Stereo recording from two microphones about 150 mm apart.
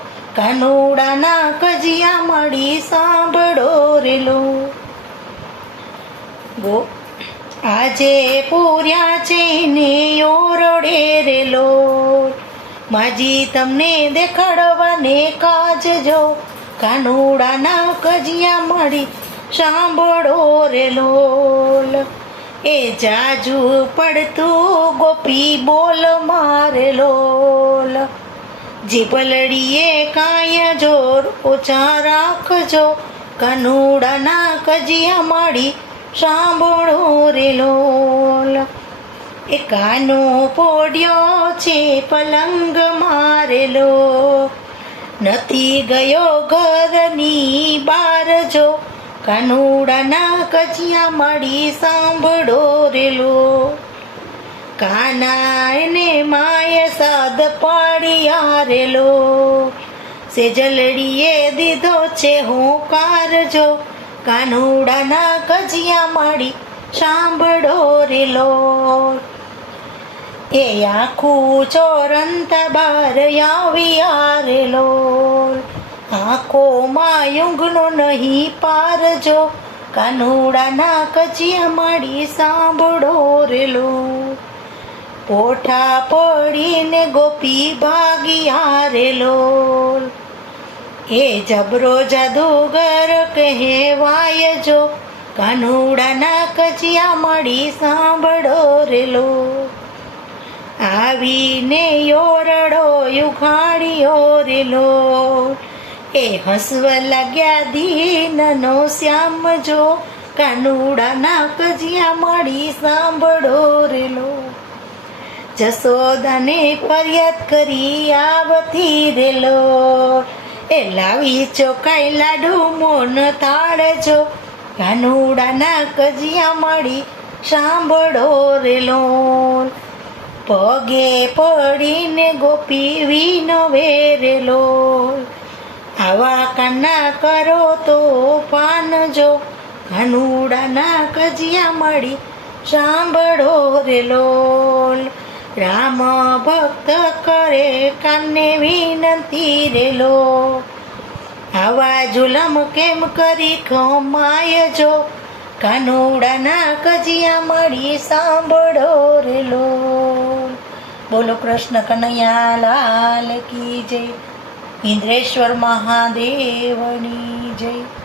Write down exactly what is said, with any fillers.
કાનુડાના કજિયા મળી સાંભળો રેલો. ગો આજે પૂર્યા છે ને ઓરડે રેલો, માજી તમને દેખાડવાને કાજજો. કાનુડાના કજિયા મળી સાંભળો રેલો. એ જાજુ પડતું ગોપી બોલ મારેલો, જીભલડીએ કાંય જોર ઓછા રાખજો. કાનુડાના કજિયા મળી સાંભળો રેલો. એ કાનો પોડ્યો છે પલંગ મારેલો, નથી ગયો ઘરની બાર જો. કાનુડાના કજિયા મળી સાંભળો રેલો. કાના એને માએ સાદ પાડ્યા રેલો, સેજલડીએ દીધો છે હોકાર જો. કાનુડાના કજિયા મળી સાંભળો રેલો. એ આખું ચોરંતા બાર આવ્યા રેલો, આંખોમાં યુંગનો નહીં પારજો. કાનુડાના કજિયા મળી સાંભળો રેલો. પોઠા પડીને ગોપી ભાગ્યા રેલો, એ જબરો જાદુગર કહેવાય જો. કાનુડાના કજિયા મળી સાંભળો રેલો. આવીને ઓરડો ઉઘાડ્યો રેલો, એ હસવા લાગ્યા દીનનો શ્યામ જો. કાનુડાના કજિયા મળી સાંભળો રેલો. જશોદાને ફરિયાદ કરી આવતી રેલો, એ લાવી ચોકાઈ લાડુ મોન તાળજો. કાનુડાના કજિયા મળી સાંભળો રેલો. પગે પડીને ગોપી વિનવે રેલો, આવા કાના કરો તો પાનજો. કાનુડાના કજિયા મળી સાંભળો રેલો. રામ ભક્ત કરે કાને વિનંતી રેલો, આવા જુલમ કેમ કરી ખમાય જો. કાનુડાના કજિયા મળી સાંભળો રેલો. બોલો કૃષ્ણ કનૈયા લાલ કી જય. ઇન્દ્રેશ્વર મહાદેવની જય.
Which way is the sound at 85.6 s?
30° left (ahead or behind).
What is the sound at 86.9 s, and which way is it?
Music, 40° left (ahead or behind).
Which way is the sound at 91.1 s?
45° left (ahead or behind).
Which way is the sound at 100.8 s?
55° left (ahead or behind).